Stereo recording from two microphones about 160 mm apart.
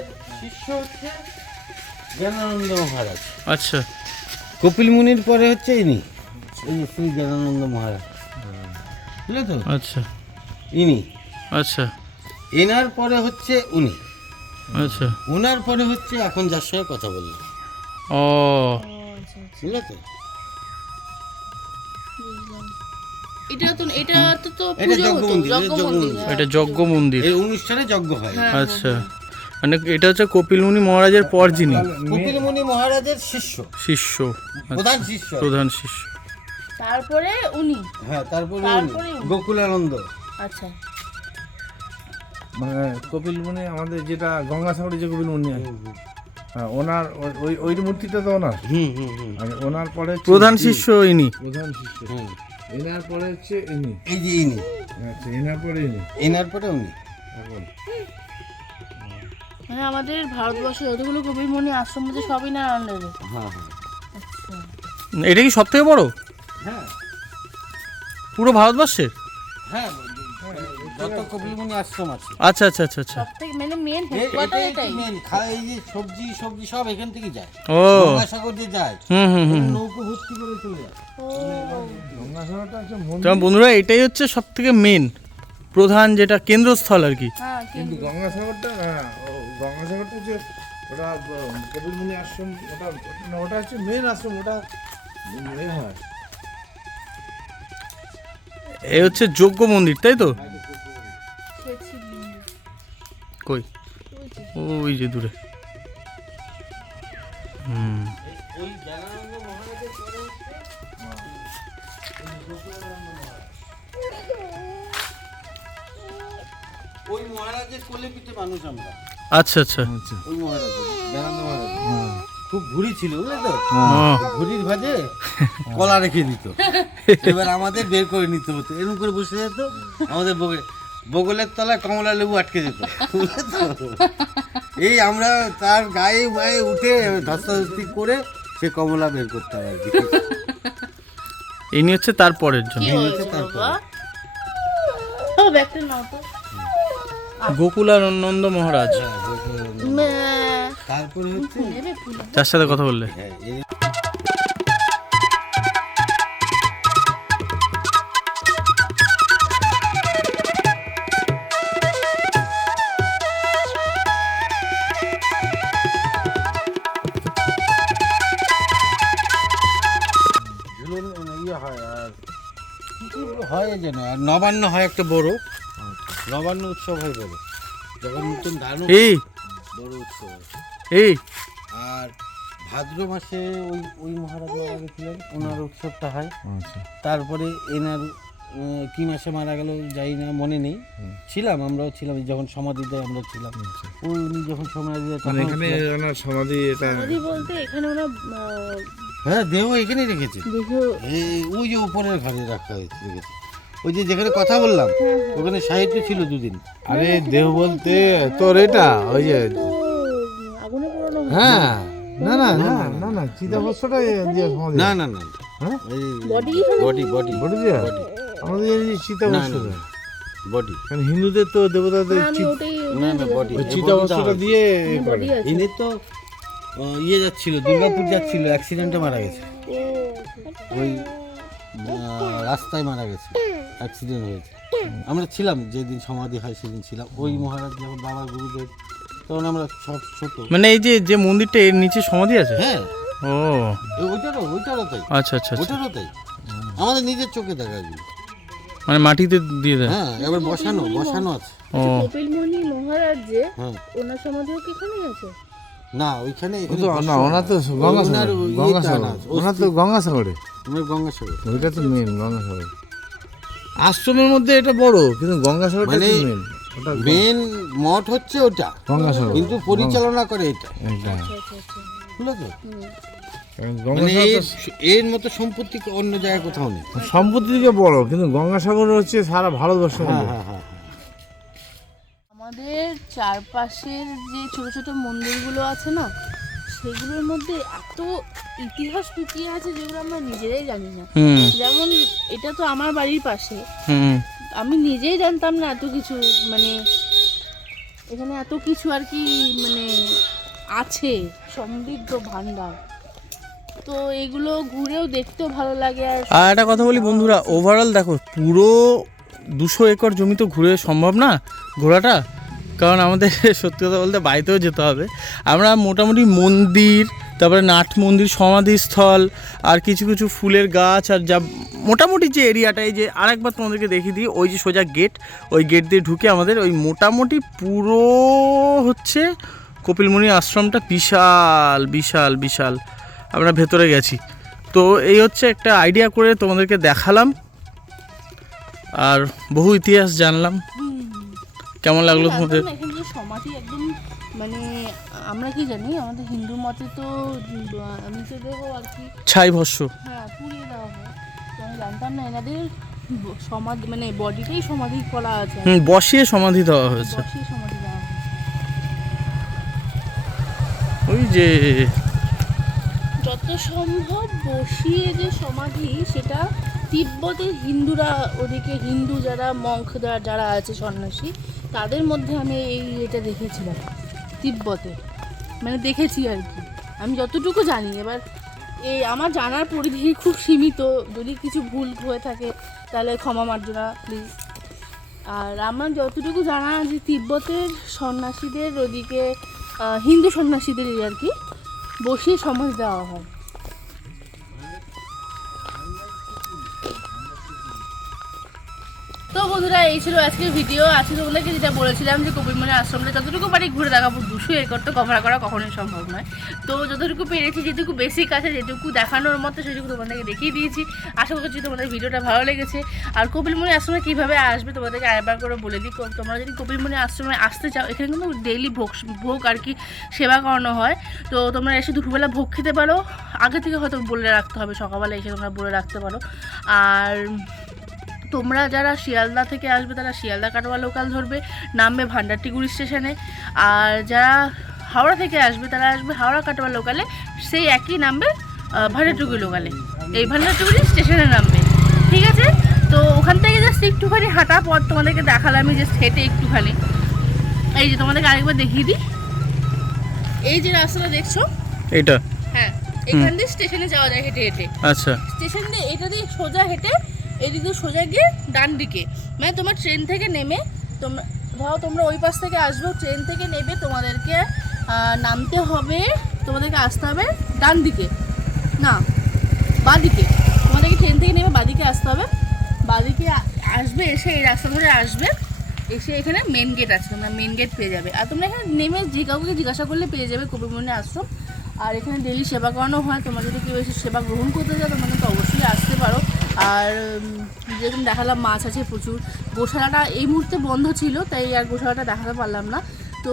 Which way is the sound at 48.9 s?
Centre (ahead or behind).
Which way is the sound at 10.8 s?
90° left.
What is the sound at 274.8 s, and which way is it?
Speech, 90° left.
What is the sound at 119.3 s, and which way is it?
Speech, 15° left (ahead or behind).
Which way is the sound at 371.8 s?
Centre (ahead or behind).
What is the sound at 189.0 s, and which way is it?
Speech, 85° left.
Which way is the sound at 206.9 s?
60° left (ahead or behind).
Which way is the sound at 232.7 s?
Centre (ahead or behind).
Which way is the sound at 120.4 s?
90° left.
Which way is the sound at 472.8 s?
40° left (ahead or behind).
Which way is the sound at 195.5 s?
90° left.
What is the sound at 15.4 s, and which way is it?
Speech, 85° left.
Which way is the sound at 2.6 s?
75° left (ahead or behind).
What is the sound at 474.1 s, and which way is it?
A woman's voice, 70° left (ahead or behind).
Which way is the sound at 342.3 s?
40° left (ahead or behind).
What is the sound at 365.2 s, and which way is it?
Speech, centre (ahead or behind).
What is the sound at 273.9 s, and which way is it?
Speech, 85° left.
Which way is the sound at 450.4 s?
90° left.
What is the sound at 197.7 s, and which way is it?
Speech, centre (ahead or behind).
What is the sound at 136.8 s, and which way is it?
Speech, 15° right (ahead or behind).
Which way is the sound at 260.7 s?
Centre (ahead or behind).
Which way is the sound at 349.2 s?
25° left (ahead or behind).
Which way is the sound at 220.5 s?
Centre (ahead or behind).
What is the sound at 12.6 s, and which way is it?
Speech, 80° left.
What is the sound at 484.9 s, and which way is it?
Speech, 65° left (ahead or behind).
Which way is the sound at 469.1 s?
75° left (ahead or behind).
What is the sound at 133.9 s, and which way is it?
Music, 30° left (ahead or behind).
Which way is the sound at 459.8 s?
90° left.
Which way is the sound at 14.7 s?
5° left (ahead or behind).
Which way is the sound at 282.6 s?
35° left (ahead or behind).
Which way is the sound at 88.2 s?
70° right (ahead or behind).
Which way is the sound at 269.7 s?
20° right (ahead or behind).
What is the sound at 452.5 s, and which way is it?
Music, 60° left (ahead or behind).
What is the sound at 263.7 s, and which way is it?
Speech, 90° left.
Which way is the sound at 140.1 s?
60° left (ahead or behind).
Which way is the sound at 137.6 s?
Centre (ahead or behind).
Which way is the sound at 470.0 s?
70° left (ahead or behind).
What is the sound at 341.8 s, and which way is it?
Speech, 25° left (ahead or behind).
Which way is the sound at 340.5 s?
Centre (ahead or behind).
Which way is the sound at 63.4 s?
Centre (ahead or behind).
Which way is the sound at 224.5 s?
50° left (ahead or behind).